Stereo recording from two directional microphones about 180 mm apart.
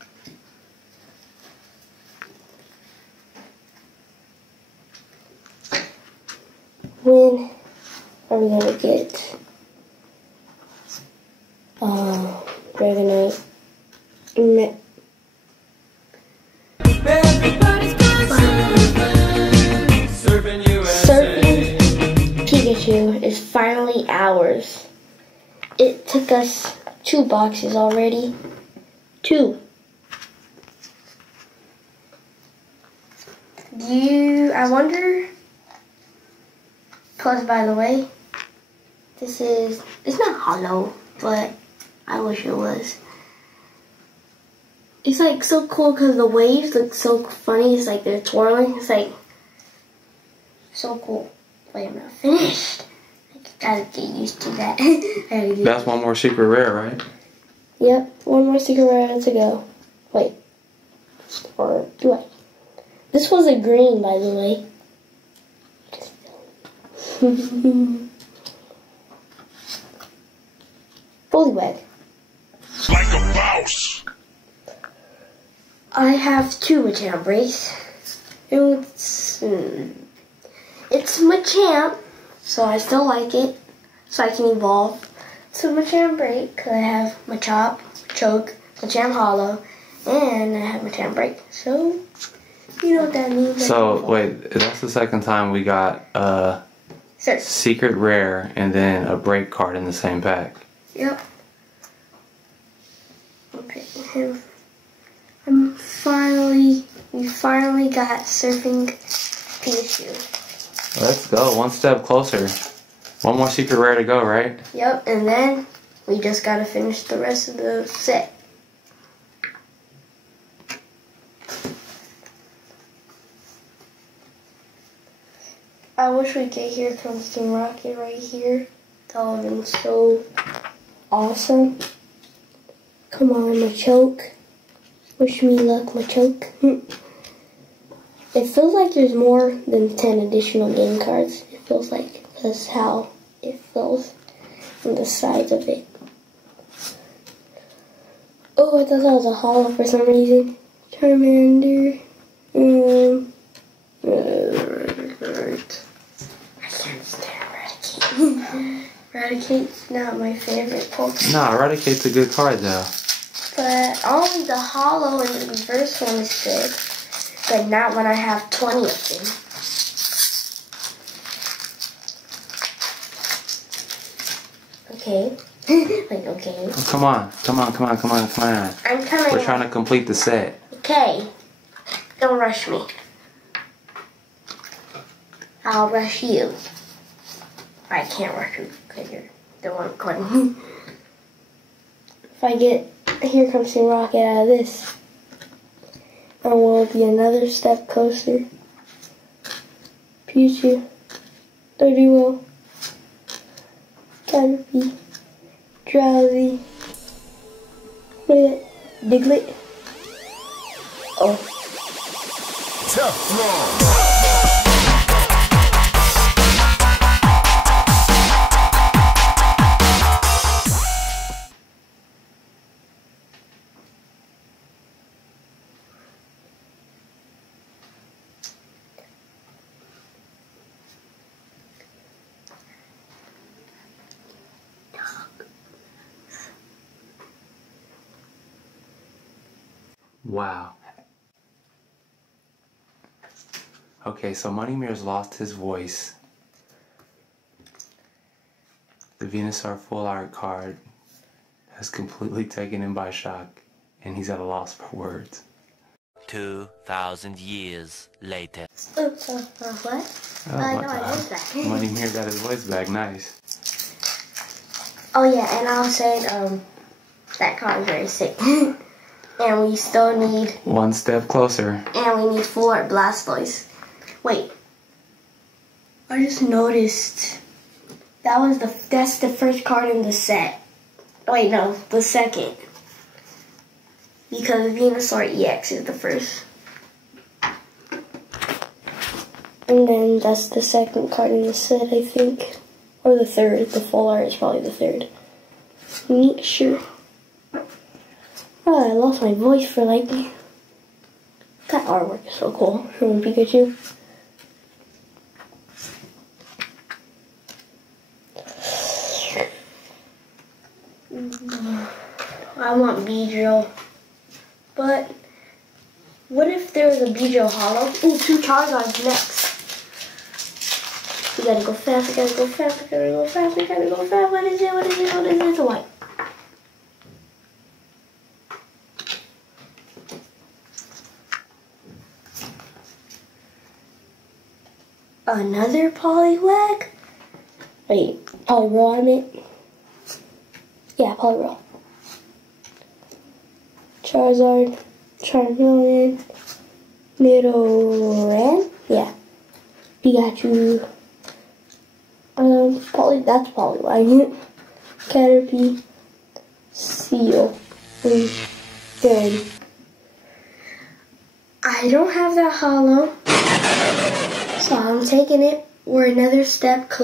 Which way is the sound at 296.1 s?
5° right (ahead or behind).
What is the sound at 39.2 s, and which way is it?
Speech, centre (ahead or behind).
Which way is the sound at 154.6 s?
Centre (ahead or behind).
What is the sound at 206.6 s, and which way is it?
Music, centre (ahead or behind).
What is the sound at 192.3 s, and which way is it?
A woman's voice, 5° right (ahead or behind).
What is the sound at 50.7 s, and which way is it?
A child's voice, centre (ahead or behind).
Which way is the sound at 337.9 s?
25° right (ahead or behind).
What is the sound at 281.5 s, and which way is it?
A woman's voice, 5° right (ahead or behind).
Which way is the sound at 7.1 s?
15° right (ahead or behind).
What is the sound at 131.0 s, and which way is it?
Speech, 15° right (ahead or behind).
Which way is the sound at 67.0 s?
20° right (ahead or behind).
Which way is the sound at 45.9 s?
15° right (ahead or behind).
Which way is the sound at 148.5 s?
20° right (ahead or behind).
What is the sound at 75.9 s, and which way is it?
A woman's voice, 10° right (ahead or behind).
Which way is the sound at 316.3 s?
Centre (ahead or behind).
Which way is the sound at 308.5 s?
10° right (ahead or behind).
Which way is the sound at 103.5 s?
Centre (ahead or behind).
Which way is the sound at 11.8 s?
20° right (ahead or behind).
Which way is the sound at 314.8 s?
Centre (ahead or behind).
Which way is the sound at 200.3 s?
10° right (ahead or behind).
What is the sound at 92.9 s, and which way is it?
Speech, centre (ahead or behind).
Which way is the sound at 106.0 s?
Centre (ahead or behind).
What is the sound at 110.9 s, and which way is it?
Speech, 25° right (ahead or behind).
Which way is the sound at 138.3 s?
20° right (ahead or behind).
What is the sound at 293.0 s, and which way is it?
Speech, 10° right (ahead or behind).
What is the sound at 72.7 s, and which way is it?
Music, centre (ahead or behind).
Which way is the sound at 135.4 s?
20° right (ahead or behind).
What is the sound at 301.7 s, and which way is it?
Speech, 10° right (ahead or behind).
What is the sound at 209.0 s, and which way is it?
Music, centre (ahead or behind).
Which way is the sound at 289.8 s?
10° right (ahead or behind).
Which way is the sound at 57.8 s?
20° right (ahead or behind).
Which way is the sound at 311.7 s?
Centre (ahead or behind).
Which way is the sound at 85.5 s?
15° left (ahead or behind).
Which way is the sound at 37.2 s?
Centre (ahead or behind).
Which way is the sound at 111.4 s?
10° right (ahead or behind).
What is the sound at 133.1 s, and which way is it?
Speech, 15° right (ahead or behind).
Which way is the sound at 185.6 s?
10° right (ahead or behind).